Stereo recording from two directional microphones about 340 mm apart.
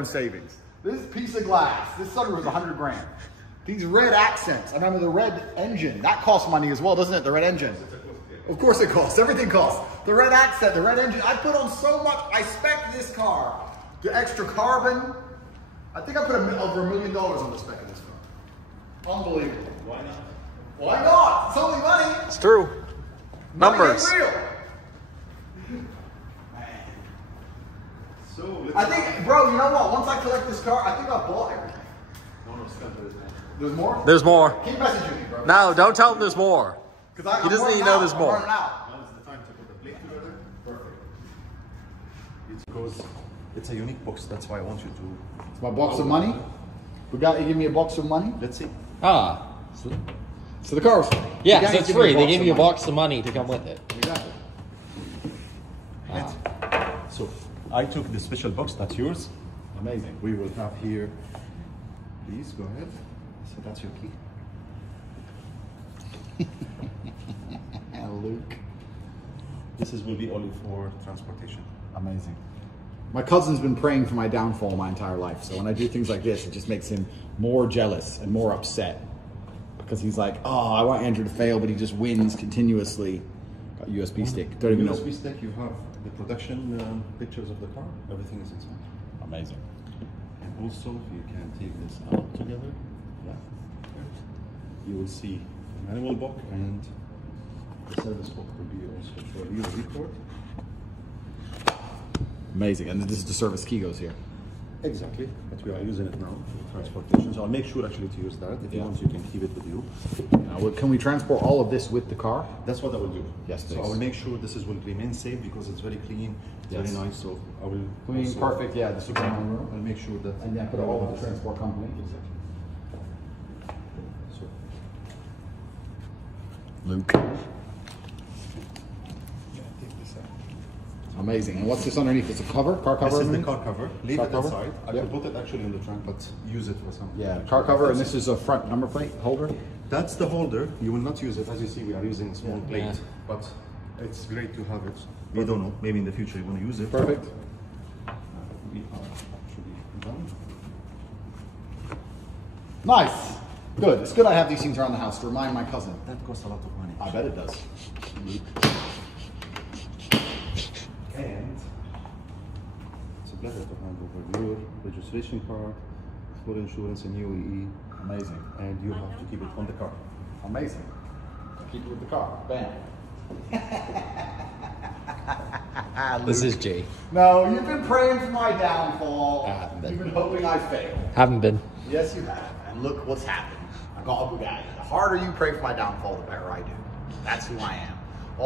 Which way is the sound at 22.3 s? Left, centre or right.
Centre.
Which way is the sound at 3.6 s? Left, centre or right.
Centre.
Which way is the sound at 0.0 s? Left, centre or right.
Centre.